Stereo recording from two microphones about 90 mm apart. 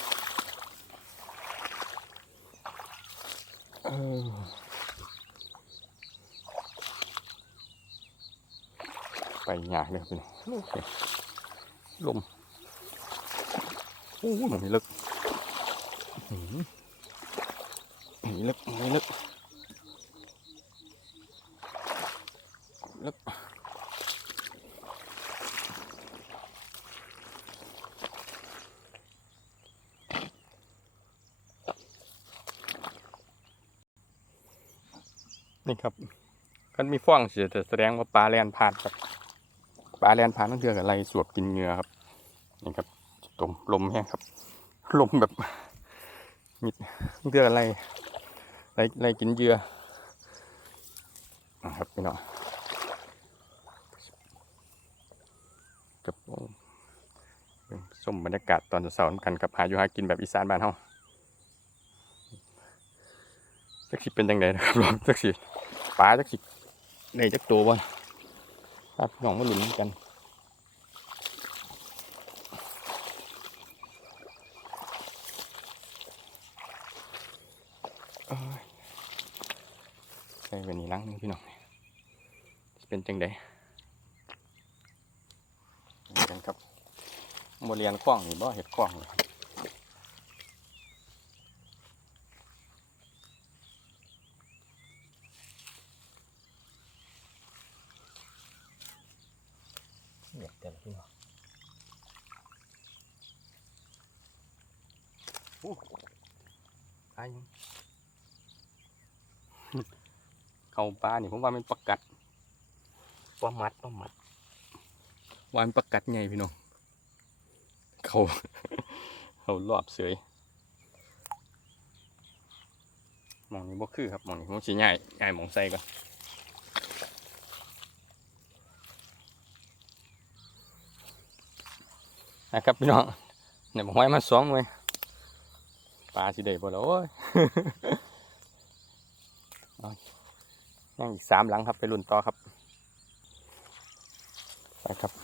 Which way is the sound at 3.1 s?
45° left (ahead or behind).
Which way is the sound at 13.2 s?
35° left (ahead or behind).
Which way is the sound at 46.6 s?
35° left (ahead or behind).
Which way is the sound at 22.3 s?
50° left (ahead or behind).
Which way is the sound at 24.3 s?
55° left (ahead or behind).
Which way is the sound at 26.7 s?
25° left (ahead or behind).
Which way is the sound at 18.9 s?
65° left (ahead or behind).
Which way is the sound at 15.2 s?
65° left (ahead or behind).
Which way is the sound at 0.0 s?
45° left (ahead or behind).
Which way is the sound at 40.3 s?
25° left (ahead or behind).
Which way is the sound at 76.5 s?
25° left (ahead or behind).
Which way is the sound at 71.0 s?
60° left (ahead or behind).